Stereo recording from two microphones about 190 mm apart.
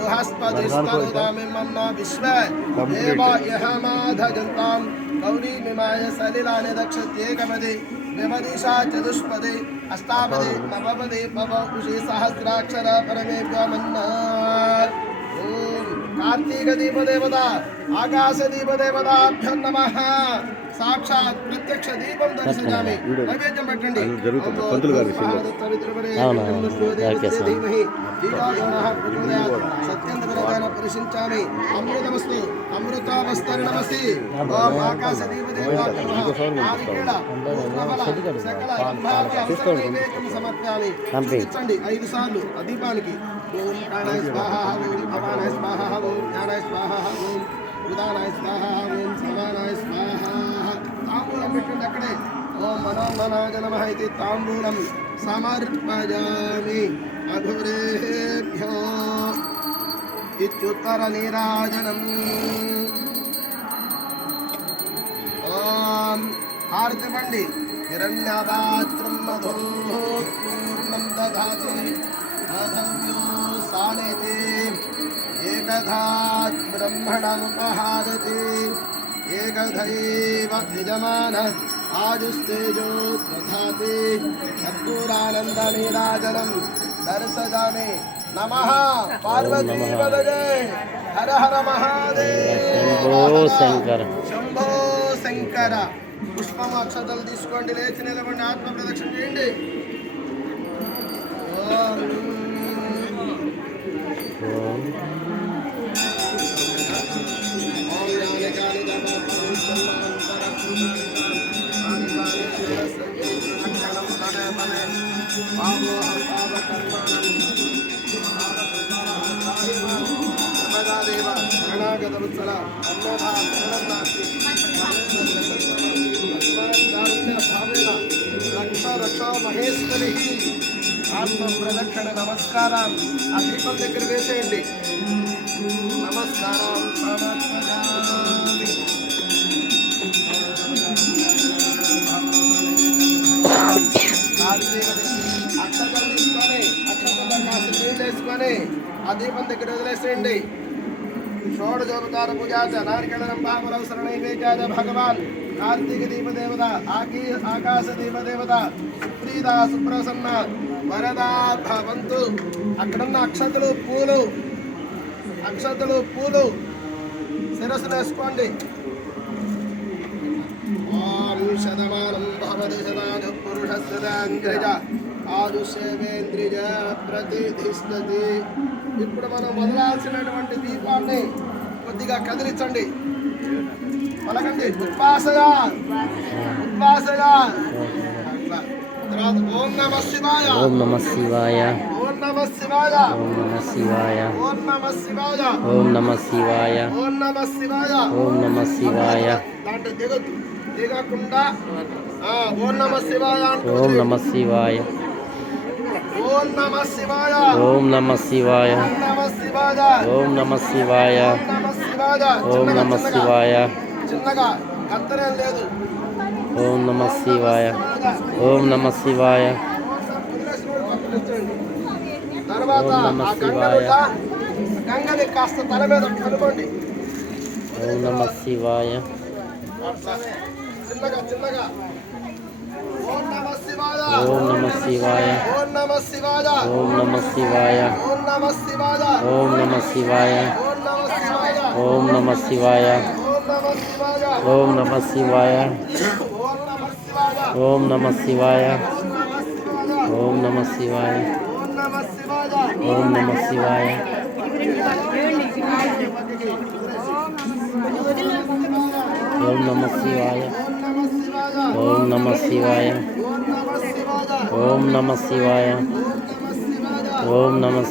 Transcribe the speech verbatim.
हस्पदिष्टनुदामिमन्ना विश्वे देवा यहमाधजन्तां गौरी मिमाय सलिलाने दक्षत्येकपदे विमदिशा चतुष्पदे अष्टापदे नवपदे भव कुशे सहस्राक्षर परमेभ्यो मन्नात् ओम कार्तिक दीप देवता आकाश दीप देवताभ्यो नमः साक्षात् प्रत्यक्ष दीपं दर्शयामि नैवेद्यं पट्टंడి పంతులు గారు सत्यंतरदान परिशिंचामि अमृतमस्तु अमृतावस्तरि नमस्ते ओम आकाश दीप देवताभ्यो आदिकेळ पूर्णबल सकल ब्रह्मार्य नैवेद्यं समर्पयामि చూపించండి ఐదు సార్లు దీపానికి ओम प्राणाय स्वाहा ओम अपानाय स्वाहा ओम ज्ञानाय स्वाहा ओम उदानाय स्वाहा ओम समानाय स्वाहा तांबूलं పెట్టండి అక్కడే ओम मनोमनाय नमः इति तांबूलं समर्पयामि अघोरेभ्यो इत्युत्तर नीराजनम् ओम हारति पंडी हिरण्यपात्रं मधु पूर्णं दधाति अधव्यो सानेति एकधात् ब्रह्मणमुपहारति एकधैव यजमानः आजुस्तेजो दधाति कर्पूरानन्दनीराजनं दर्शयामि नमः पार्वतीपदये हर हर महादेव शंकर शंभो शंकर पुष्पम अक्षतలు తీసుకోండి లేచి నిలబడి ఆత్మ ప్రదక్షిణ చేయండి महेश्वरी आत्म प्रदक्षिण नमस्कार दीपम दर वेसेयंడి नमस्कार అక్షతలు తీసుకొని అక్షతల కాసి నీళ్ళు వేసుకొని ఆ దీపం దగ్గర వదిలేసేయండి షోడశోపచార పూజాచ నారికేళం పామరవసర నైవేద్యాచ భగవాన్ कार्तिक दीप देवता आकी आकाश दीप देवता सुप्रीदा सुप्रसन्न वरदा भवन्तु अక్కడున్న అక్షతలు పూలు అక్షతలు పూలు శిరస్సులో వేసుకోండి ఓం శతమానం భవతి శతాజ పురుషస్య దాంద్రిజ ఆయుష్యేంద్రిజ ప్రతిష్ఠతి ఇప్పుడు మనం వదలాల్సినటువంటి దీపాన్ని కొద్దిగా కదిలించండి పలకండి ఉద్వాసయ ఉద్వాసయ తర్వాత ఓం నమః శివాయ ఓం నమః శివాయ ఓం నమః శివాయ ఓం నమః శివాయ ఓం నమః శివాయ ఓం నమః శివాయ ఓం నమః శివాయ ఓం నమః శివాయ దాంట్లో దిగొద్దు దిగకుండా ఆ ఓం నమః శివాయ ఓం నమః శివాయ ఓం నమః శివాయ ఓం నమః శివాయ ఓం నమః శివాయ ఓం నమః శివాయ చిన్నగా కత్తరేం లేదు ఓం నమః శివాయ ఓం నమః శివాయ తర్వాత ఆ గంగ గంగని కాస్త తల మీద కలుకోండి ఓం నమః శివాయ చిన్నగా చిన్నగా ఓం నమః శివాయ ఓం నమః శివాయ ఓం నమః శివాయ ఓం నమః శివాయ ఓం నమః శివాయ ఓం నమః శివాయ ఓం నమః శివాయ ఓం నమః శివాయ ఓం నమః శివాయ ఓం నమః శివాయ ఓం నమః శివాయ ఓం నమః శివాయ ఓం నమః శివాయ ఓం నమః శివాయ ఓం నమః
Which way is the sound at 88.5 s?
10° right (ahead or behind).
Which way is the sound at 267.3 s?
5° left (ahead or behind).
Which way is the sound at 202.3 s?
5° left (ahead or behind).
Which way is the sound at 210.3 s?
5° right (ahead or behind).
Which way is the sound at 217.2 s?
Centre (ahead or behind).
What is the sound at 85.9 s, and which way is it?
Jingle bell, 10° left (ahead or behind).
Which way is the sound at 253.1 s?
Centre (ahead or behind).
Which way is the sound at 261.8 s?
Centre (ahead or behind).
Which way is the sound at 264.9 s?
Centre (ahead or behind).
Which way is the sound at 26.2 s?
Centre (ahead or behind).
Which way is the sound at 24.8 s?
40° left (ahead or behind).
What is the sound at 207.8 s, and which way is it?
Speech, centre (ahead or behind).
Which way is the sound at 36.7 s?
10° right (ahead or behind).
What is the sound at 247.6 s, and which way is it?
Speech, 5° right (ahead or behind).